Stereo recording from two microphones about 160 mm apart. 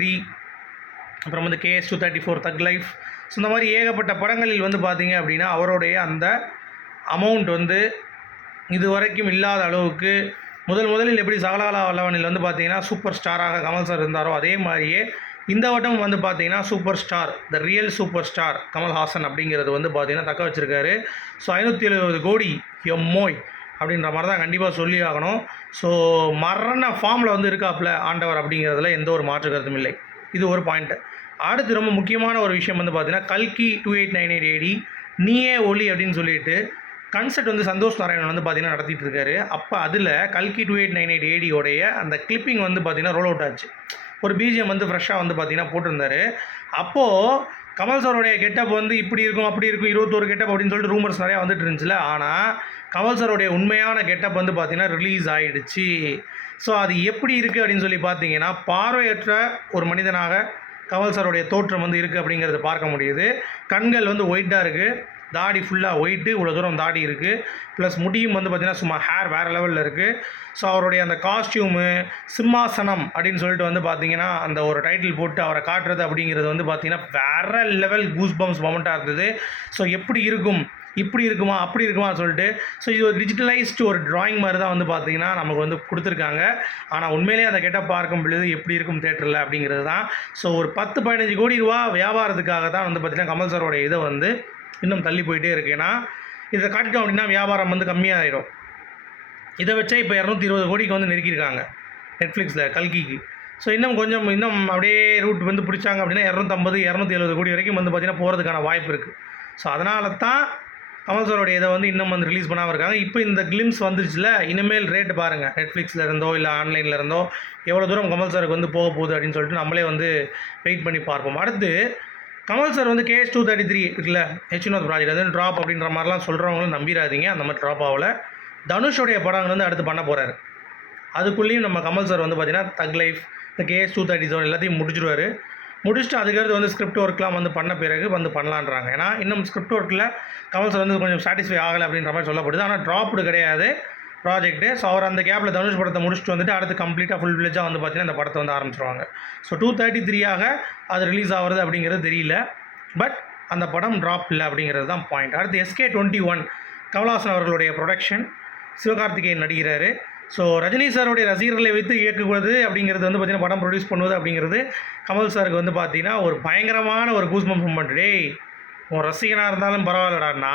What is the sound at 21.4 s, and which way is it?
A man's voice, 40° right (ahead or behind).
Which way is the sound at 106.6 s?
40° right (ahead or behind).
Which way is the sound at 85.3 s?
40° right (ahead or behind).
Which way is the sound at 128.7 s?
35° right (ahead or behind).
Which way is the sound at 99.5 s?
35° right (ahead or behind).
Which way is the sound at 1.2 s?
35° right (ahead or behind).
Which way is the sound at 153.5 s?
35° right (ahead or behind).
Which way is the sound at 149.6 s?
35° right (ahead or behind).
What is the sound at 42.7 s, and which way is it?
A man's voice, 40° right (ahead or behind).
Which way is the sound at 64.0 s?
35° right (ahead or behind).